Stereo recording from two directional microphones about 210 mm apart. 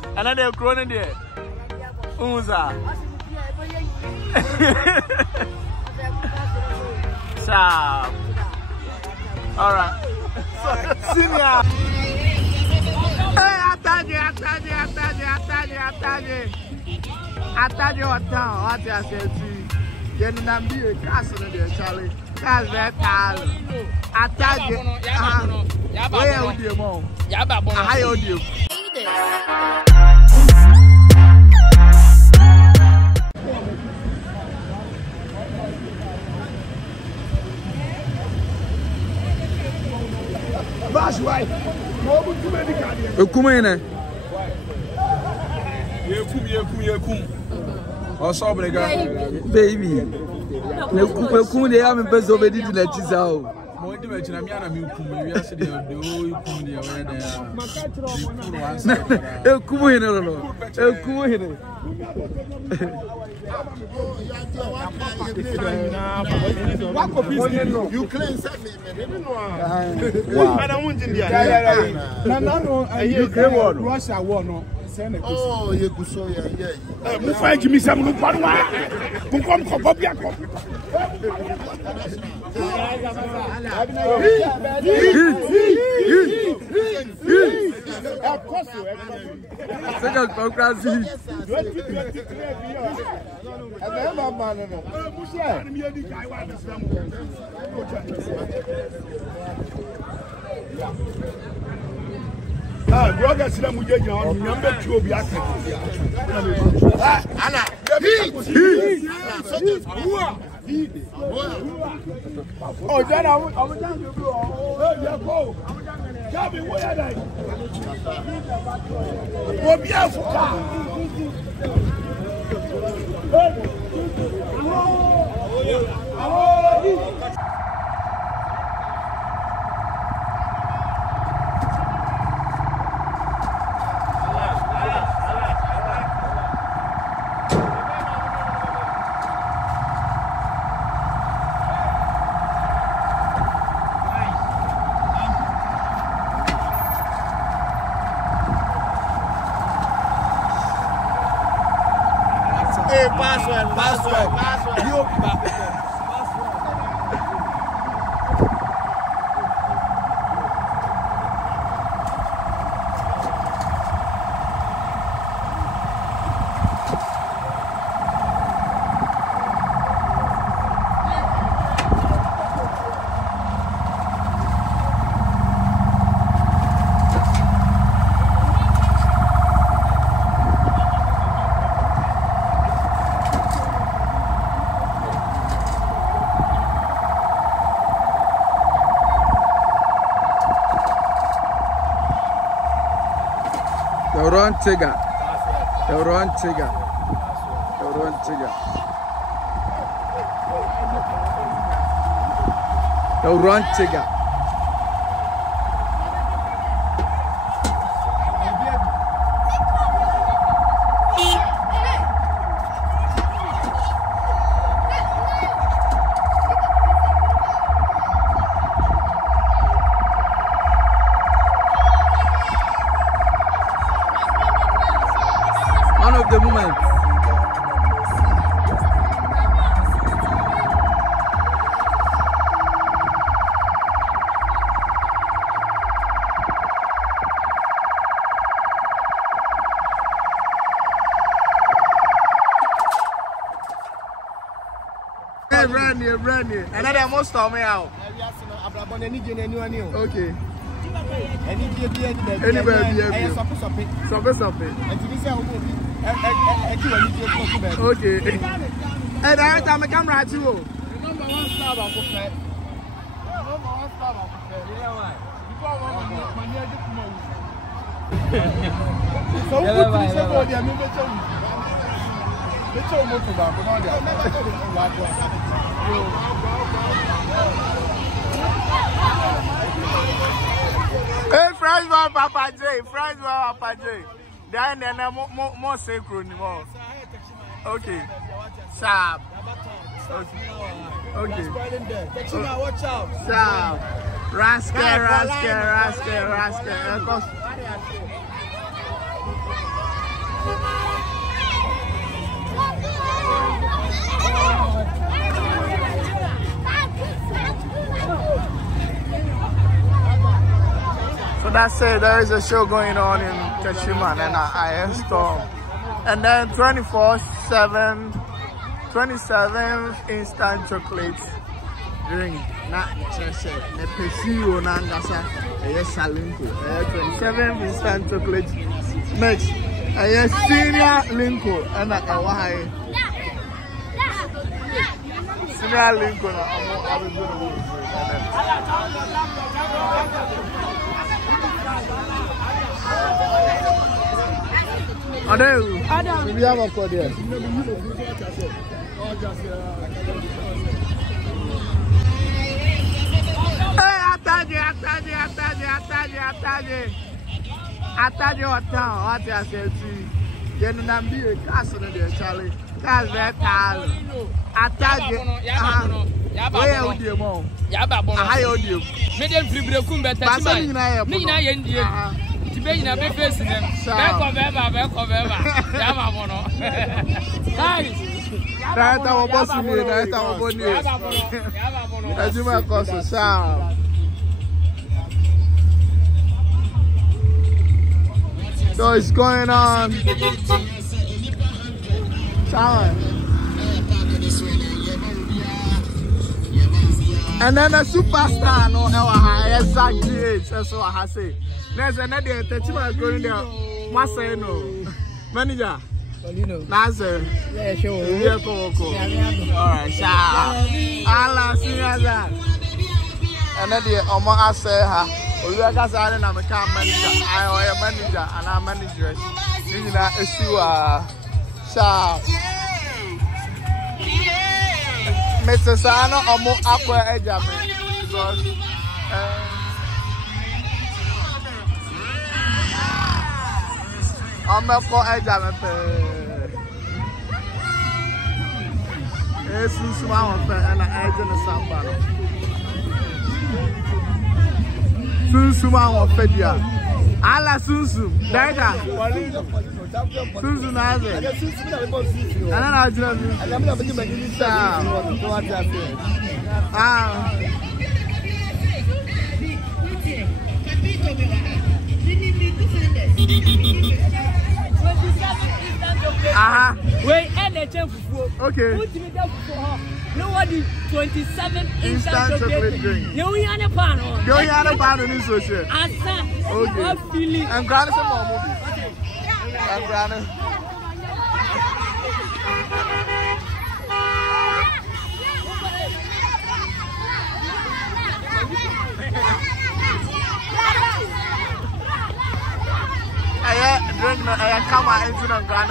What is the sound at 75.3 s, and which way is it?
Speech, 5° right (ahead or behind).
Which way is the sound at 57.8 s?
Centre (ahead or behind).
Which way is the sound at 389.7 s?
Centre (ahead or behind).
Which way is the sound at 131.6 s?
Centre (ahead or behind).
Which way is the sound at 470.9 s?
Centre (ahead or behind).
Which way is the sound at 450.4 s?
10° left (ahead or behind).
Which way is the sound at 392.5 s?
90° left.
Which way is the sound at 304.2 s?
35° right (ahead or behind).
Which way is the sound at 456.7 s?
10° right (ahead or behind).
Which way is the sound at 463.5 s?
10° right (ahead or behind).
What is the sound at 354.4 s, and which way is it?
Vehicle, centre (ahead or behind).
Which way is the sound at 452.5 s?
5° right (ahead or behind).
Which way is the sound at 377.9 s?
Centre (ahead or behind).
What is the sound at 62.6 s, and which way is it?
Speech, centre (ahead or behind).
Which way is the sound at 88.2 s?
45° right (ahead or behind).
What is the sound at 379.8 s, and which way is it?
Speech, 5° left (ahead or behind).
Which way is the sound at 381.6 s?
50° right (ahead or behind).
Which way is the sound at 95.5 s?
Centre (ahead or behind).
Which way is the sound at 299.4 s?
Centre (ahead or behind).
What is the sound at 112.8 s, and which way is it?
Speech, 45° right (ahead or behind).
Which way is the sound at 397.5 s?
10° right (ahead or behind).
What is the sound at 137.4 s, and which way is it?
Vehicle, centre (ahead or behind).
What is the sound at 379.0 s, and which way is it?
A man's voice, 10° right (ahead or behind).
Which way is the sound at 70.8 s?
Centre (ahead or behind).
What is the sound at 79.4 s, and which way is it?
Speech, 40° right (ahead or behind).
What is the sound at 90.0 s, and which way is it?
Speech, 5° left (ahead or behind).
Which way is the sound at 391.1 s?
Centre (ahead or behind).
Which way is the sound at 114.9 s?
30° right (ahead or behind).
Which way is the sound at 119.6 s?
Centre (ahead or behind).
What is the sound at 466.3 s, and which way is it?
Speech, 5° right (ahead or behind).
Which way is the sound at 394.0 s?
5° right (ahead or behind).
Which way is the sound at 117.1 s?
Centre (ahead or behind).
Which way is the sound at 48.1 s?
Centre (ahead or behind).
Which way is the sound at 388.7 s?
20° right (ahead or behind).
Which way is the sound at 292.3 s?
5° right (ahead or behind).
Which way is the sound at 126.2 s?
Centre (ahead or behind).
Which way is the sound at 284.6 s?
10° right (ahead or behind).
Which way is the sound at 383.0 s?
20° right (ahead or behind).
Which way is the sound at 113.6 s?
30° right (ahead or behind).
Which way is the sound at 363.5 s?
5° right (ahead or behind).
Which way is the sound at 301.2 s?
30° right (ahead or behind).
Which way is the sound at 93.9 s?
45° right (ahead or behind).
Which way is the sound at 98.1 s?
Centre (ahead or behind).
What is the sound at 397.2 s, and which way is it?
Music, centre (ahead or behind).